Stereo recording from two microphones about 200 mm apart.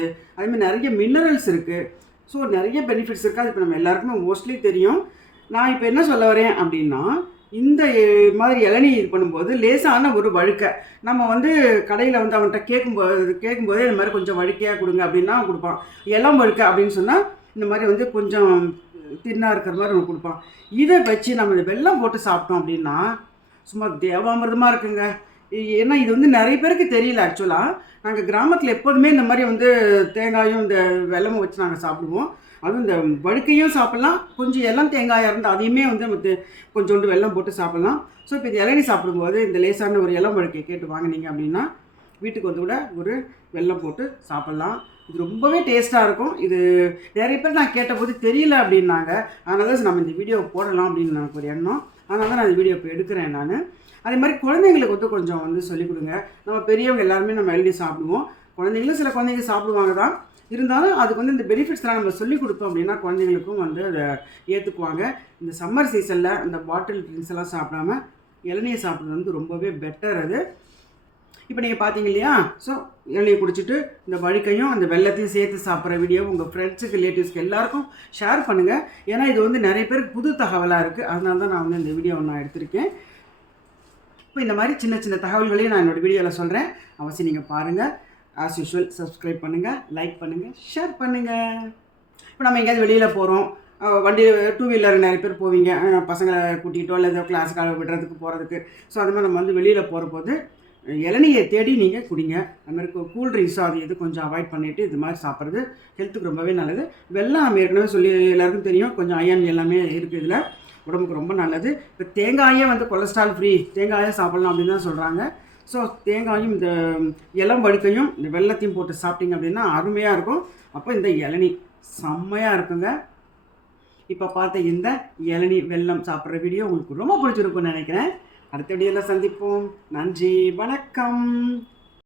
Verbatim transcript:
அதுமாதிரி நிறைய மினரல்ஸ் இருக்குது. ஸோ நிறைய பெனிஃபிட்ஸ் இருக்குது. அது இப்போ நம்ம எல்லாருக்குமே மோஸ்ட்லி தெரியும். நான் இப்போ என்ன சொல்ல வரேன் அப்படின்னா, இந்த மாதிரி இளநீ இது பண்ணும்போது லேசான ஒரு வழுக்கை, நம்ம வந்து கடையில் வந்து அவன்கிட்ட கேட்கும்போது கேட்கும்போதே இந்த மாதிரி கொஞ்சம் வழுக்கையாக கொடுங்க அப்படின்னா கொடுப்பான். இளம் வழுக்கை அப்படின்னு சொன்னால் இந்த மாதிரி வந்து கொஞ்சம் தின்னாக இருக்கிற மாதிரி ஒன்று கொடுப்பான். இதை வச்சு நம்ம இந்த வெல்லம் போட்டு சாப்பிட்டோம் அப்படின்னா சும்மா தேவாமிர்தமாக இருக்குங்க. ஏன்னா இது வந்து நிறைய பேருக்கு தெரியல. ஆக்சுவலாக நாங்கள் கிராமத்தில் எப்போதுமே இந்த மாதிரி வந்து தேங்காயும் இந்த வெல்லமும் வச்சு நாங்கள் சாப்பிடுவோம். அதுவும் இந்த வழுக்கையும் சாப்பிட்லாம், கொஞ்சம் இளம் தேங்காயாக இருந்தால் அதையுமே வந்து நம்ம கொஞ்சோண்டு வெல்லம் போட்டு சாப்பிட்லாம். ஸோ இப்போ இந்த இளநீ சாப்பிடும்போது இந்த லேசான ஒரு இளம் வழுக்கையை கேட்டு வாங்கினீங்க அப்படின்னா வீட்டுக்கு வந்து கூட ஒரு வெல்லம் போட்டு சாப்பிட்லாம். இது ரொம்பவே டேஸ்ட்டாக இருக்கும். இது நிறைய பேர் நான் கேட்டபோது தெரியல அப்படின்னாங்க. அதனால தான் நம்ம இந்த வீடியோ போடலாம் அப்படின்னு எனக்கு ஒரு எண்ணம். அதனால தான் நான் இந்த வீடியோ இப்போ எடுக்கிறேன். நான் அதே மாதிரி குழந்தைங்களுக்கு வந்து கொஞ்சம் வந்து சொல்லிக் கொடுங்க. நம்ம பெரியவங்க எல்லாருமே நம்ம இளநீ சாப்பிடுவோம். குழந்தைங்களும் சில குழந்தைங்க சாப்பிடுவாங்க தான். இருந்தாலும் அதுக்கு வந்து இந்த பெனிஃபிட்ஸ்லாம் நம்ம சொல்லிக் கொடுத்தோம் அப்படின்னா குழந்தைங்களுக்கும் வந்து அதை ஏற்றுக்குவாங்க. இந்த சம்மர் சீசனில் இந்த பாட்டில் ட்ரிங்க்ஸ் எல்லாம் சாப்பிடாம இளநீயை சாப்பிட்றது வந்து ரொம்பவே பெட்டர். அது இப்போ நீங்கள் பார்த்தீங்க இல்லையா? ஸோ இளநியை குடிச்சிட்டு இந்த வழுக்கையும் அந்த வெள்ளத்தையும் சேர்த்து சாப்பிட்ற வீடியோ உங்கள் ஃப்ரெண்ட்ஸுக்கு ரிலேட்டிவ்ஸ்க்கு எல்லாருக்கும் ஷேர் பண்ணுங்கள். ஏன்னா இது வந்து நிறைய பேருக்கு புது தகவலாக இருக்குது. அதனால தான் நான் வந்து இந்த வீடியோவை நான் எடுத்திருக்கேன். இப்போ இந்த மாதிரி சின்ன சின்ன தகவல்களையும் நான் என்னோடய வீடியோவில் சொல்கிறேன். அவசியம் நீங்கள் பாருங்கள். ஆஸ் யூஷுவல் சப்ஸ்கிரைப் பண்ணுங்கள், லைக் பண்ணுங்கள், ஷேர் பண்ணுங்கள். இப்போ நம்ம எங்கேயாவது வெளியில் போகிறோம், வண்டி டூ வீலர் நிறைய பேர் போவீங்க, பசங்களை கூட்டிகிட்டோ இல்லை ஏதோ கிளாஸுக்காக விடுறதுக்கு போகிறதுக்கு. ஸோ அது மாதிரி நம்ம வந்து வெளியில் போகிற போது இளநியை தேடி நீங்கள் குடிங்க. அது மாதிரி கூல் ட்ரிங்க்ஸோ அது இது கொஞ்சம் அவாய்ட் பண்ணிவிட்டு இது மாதிரி சாப்பிட்றது ஹெல்த்துக்கு ரொம்பவே நல்லது. வெல்லம் நம்ம ஏற்கனவே சொல்லி எல்லாருக்கும் தெரியும், கொஞ்சம் அயன் எல்லாமே இருக்குது இதில், உடம்புக்கு ரொம்ப நல்லது. இப்போ தேங்காயே வந்து கொலஸ்ட்ரால் ஃப்ரீ, தேங்காயே சாப்பிட்லாம் அப்படின்னு தான் சொல்கிறாங்க. ஸோ தேங்காயும் இந்த இளம் வழுக்கையும் இந்த வெள்ளத்தையும் போட்டு சாப்பிட்டிங்க அப்படின்னா அருமையாக இருக்கும். அப்போ இந்த இளநீ செம்மையாக இருக்குங்க. இப்போ பார்த்த இந்த இளநீ வெல்லம் சாப்பிட்ற வீடியோ உங்களுக்கு ரொம்ப பிடிச்சிருக்குன்னு நினைக்கிறேன். அடுத்த வீடியோவில் சந்திப்போம். நன்றி, வணக்கம்.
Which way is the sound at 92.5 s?
15° left (ahead or behind).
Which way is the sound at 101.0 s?
15° left (ahead or behind).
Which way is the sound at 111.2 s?
10° left (ahead or behind).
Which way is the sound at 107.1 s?
10° left (ahead or behind).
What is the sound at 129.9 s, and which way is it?
Speech, 15° left (ahead or behind).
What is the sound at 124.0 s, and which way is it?
Speech, 15° left (ahead or behind).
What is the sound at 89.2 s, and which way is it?
Speech, 15° left (ahead or behind).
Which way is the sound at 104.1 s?
15° left (ahead or behind).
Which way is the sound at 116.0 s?
10° left (ahead or behind).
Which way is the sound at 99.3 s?
10° left (ahead or behind).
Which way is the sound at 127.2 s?
15° left (ahead or behind).